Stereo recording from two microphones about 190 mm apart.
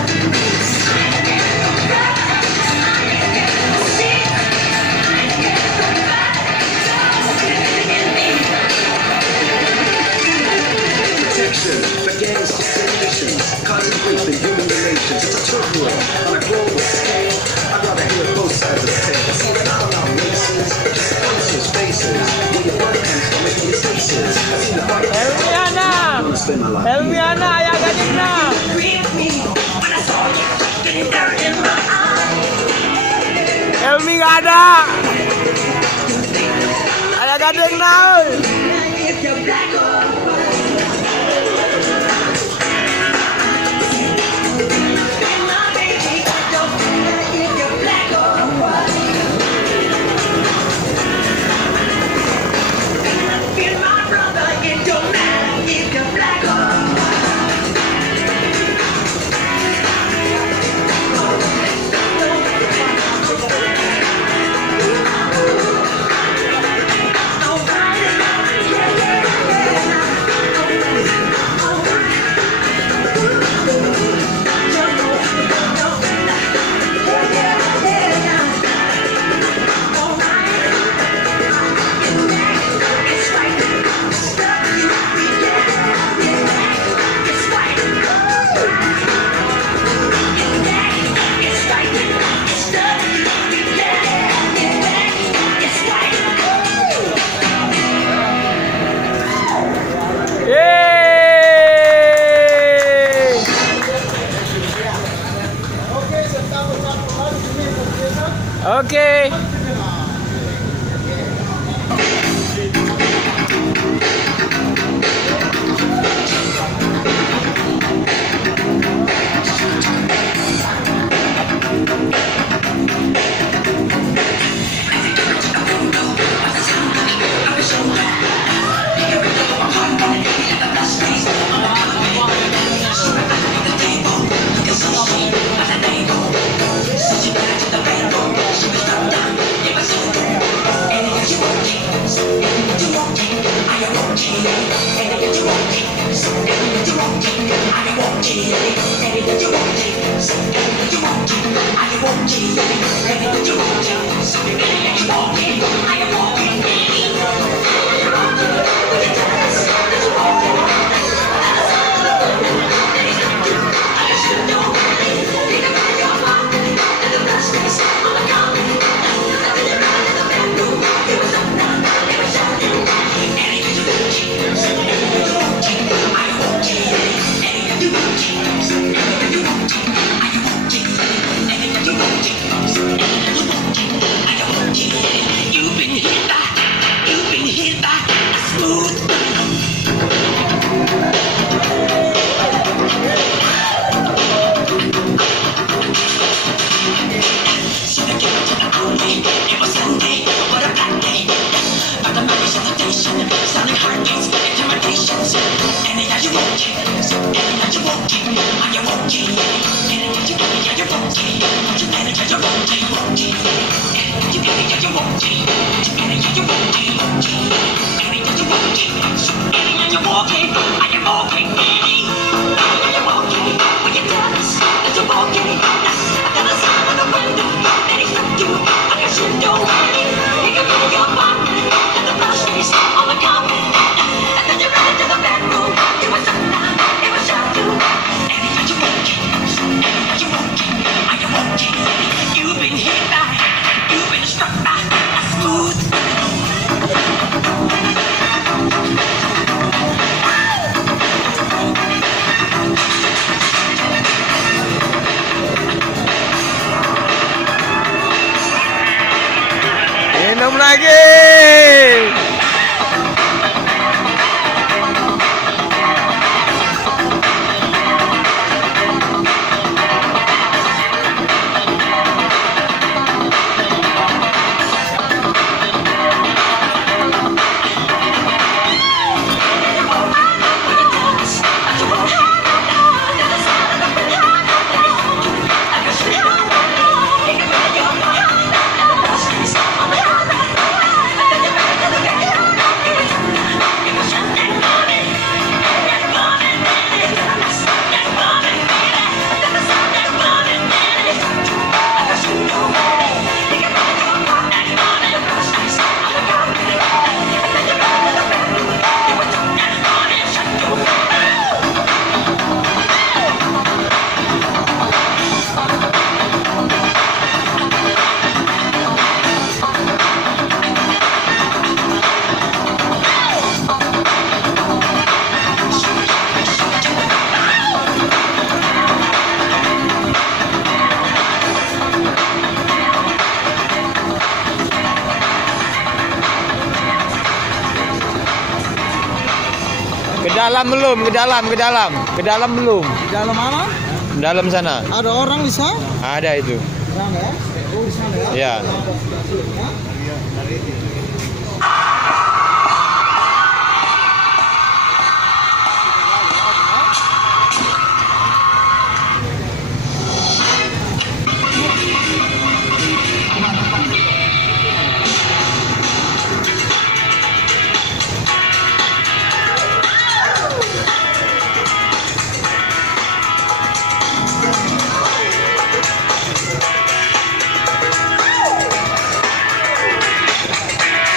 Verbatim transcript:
Against destinations, cutting truth in human relations. It's a turmoil on a global scale. I'd rather hear both sides of the tale. See, they're not about races, just faces, faces. Where your blood comes from, making your faces. I've seen the fight. Elmiana! Elmiana, ayaw galing na! Elmiana! Ayaw galing na! If you're black or okay. Minum lagi. Ke dalam belum, ke dalam, ke dalam, ke dalam belum. Di dalam mana? Di dalam sana. Ada orang bisa? Ada itu. Sana ya? Oh, di sana ya? Ya.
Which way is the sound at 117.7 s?
55° left (ahead or behind).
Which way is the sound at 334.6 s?
15° left (ahead or behind).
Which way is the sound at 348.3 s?
Centre (ahead or behind).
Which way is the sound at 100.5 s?
10° left (ahead or behind).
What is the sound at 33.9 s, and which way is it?
Speech, 10° left (ahead or behind).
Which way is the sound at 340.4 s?
5° right (ahead or behind).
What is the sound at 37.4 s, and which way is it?
Speech, 15° left (ahead or behind).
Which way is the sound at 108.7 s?
Centre (ahead or behind).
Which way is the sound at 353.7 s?
30° left (ahead or behind).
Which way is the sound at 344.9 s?
30° left (ahead or behind).